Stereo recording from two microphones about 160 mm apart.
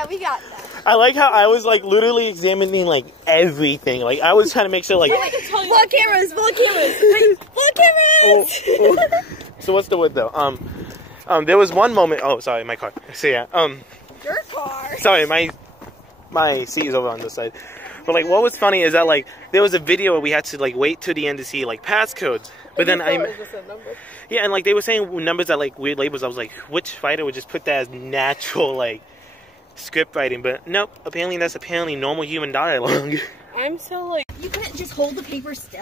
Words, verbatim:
We got that. I like how I was like literally examining like everything. Like I was trying to make sure like. Full cameras, full cameras, full cameras. Oh, oh. So what's the wood though? Um, um, there was one moment. Oh, sorry, my car. So yeah, um. Your car. Sorry, my my seat is over on this side. But like, what was funny is that like there was a video where we had to like wait to the end to see like passcodes. But then I. Yeah, and like they were saying numbers that like weird labels. I was like, which fighter would just put that as natural like. Script writing, but nope, apparently that's apparently normal human dialogue. I'm so like, you couldn't just hold the paper still.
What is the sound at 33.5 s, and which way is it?
A woman's voice, 45° right (ahead or behind).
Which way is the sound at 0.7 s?
30° left (ahead or behind).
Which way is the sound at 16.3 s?
20° left (ahead or behind).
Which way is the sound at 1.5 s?
40° left (ahead or behind).